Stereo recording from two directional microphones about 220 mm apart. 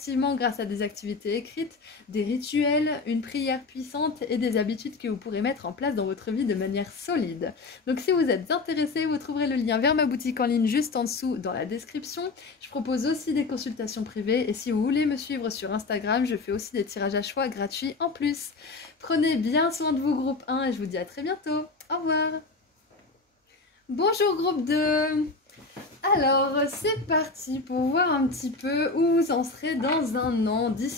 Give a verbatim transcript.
Effectivement, grâce à des activités écrites, des rituels, une prière puissante et des habitudes que vous pourrez mettre en place dans votre vie de manière solide. Donc si vous êtes intéressé, vous trouverez le lien vers ma boutique en ligne juste en dessous dans la description. Je propose aussi des consultations privées et si vous voulez me suivre sur Instagram, je fais aussi des tirages à choix gratuits en plus. Prenez bien soin de vous groupe un et je vous dis à très bientôt. Au revoir. Bonjour groupe deux. Alors c'est parti pour voir un petit peu où vous en serez dans un an d'ici.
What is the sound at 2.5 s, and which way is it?
A woman's voice, 50° left (ahead or behind).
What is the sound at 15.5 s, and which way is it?
Speech, 50° left (ahead or behind).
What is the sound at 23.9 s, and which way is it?
Speech, 50° left (ahead or behind).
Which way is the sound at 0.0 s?
50° left (ahead or behind).